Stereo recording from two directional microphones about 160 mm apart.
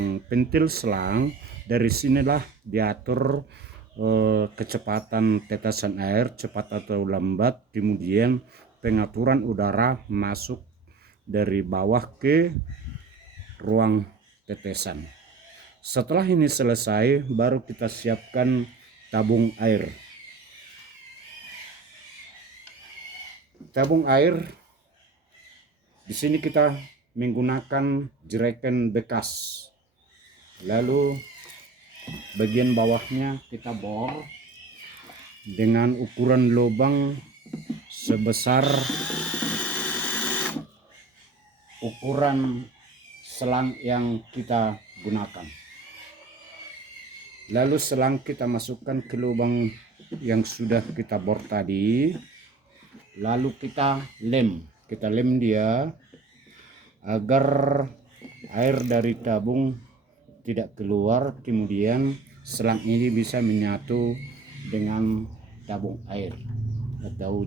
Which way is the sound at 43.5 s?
45° right (ahead or behind).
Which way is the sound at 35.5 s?
85° right.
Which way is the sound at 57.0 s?
50° right (ahead or behind).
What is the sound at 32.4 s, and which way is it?
Speech, 80° right.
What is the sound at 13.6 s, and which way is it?
Speech, 90° right.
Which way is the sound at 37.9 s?
70° right (ahead or behind).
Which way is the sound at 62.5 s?
85° right.